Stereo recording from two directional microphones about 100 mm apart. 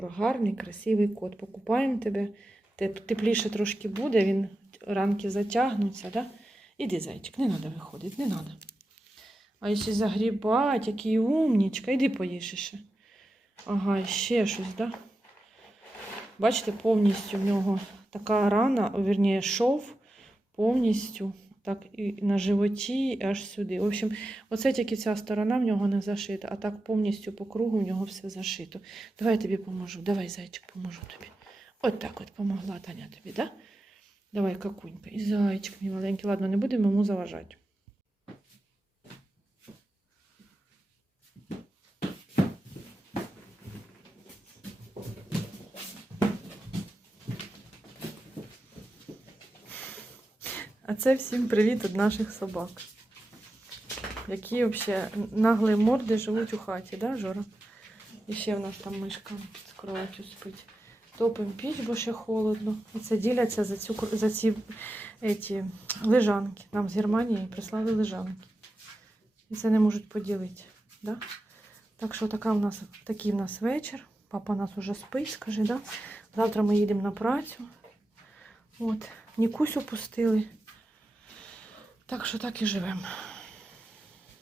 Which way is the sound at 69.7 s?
20° left (ahead or behind).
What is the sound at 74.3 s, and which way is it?
Speech, centre (ahead or behind).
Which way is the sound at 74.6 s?
15° left (ahead or behind).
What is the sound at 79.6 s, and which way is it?
Speech, 20° left (ahead or behind).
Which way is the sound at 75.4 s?
Centre (ahead or behind).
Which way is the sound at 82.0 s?
10° left (ahead or behind).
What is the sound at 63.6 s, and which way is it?
Speech, 10° left (ahead or behind).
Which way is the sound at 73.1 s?
15° left (ahead or behind).